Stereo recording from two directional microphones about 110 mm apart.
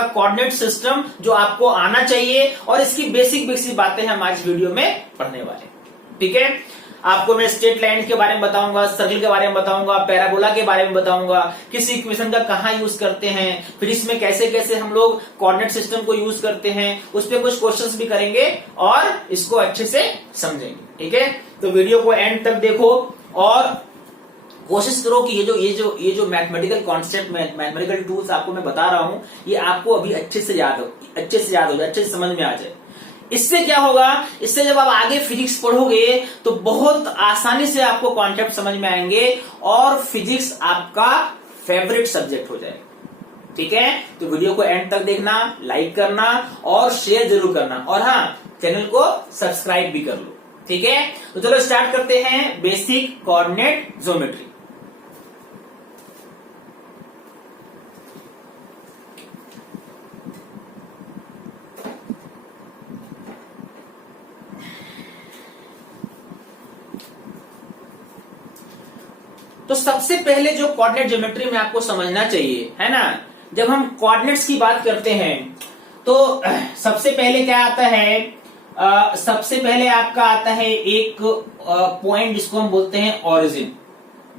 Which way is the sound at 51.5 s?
20° left (ahead or behind).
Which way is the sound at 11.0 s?
15° left (ahead or behind).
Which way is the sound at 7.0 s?
10° left (ahead or behind).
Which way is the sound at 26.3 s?
15° left (ahead or behind).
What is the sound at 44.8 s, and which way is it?
Speech, 20° left (ahead or behind).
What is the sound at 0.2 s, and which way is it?
Speech, 10° left (ahead or behind).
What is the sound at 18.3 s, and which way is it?
Speech, 15° left (ahead or behind).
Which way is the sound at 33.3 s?
15° left (ahead or behind).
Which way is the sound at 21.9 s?
10° left (ahead or behind).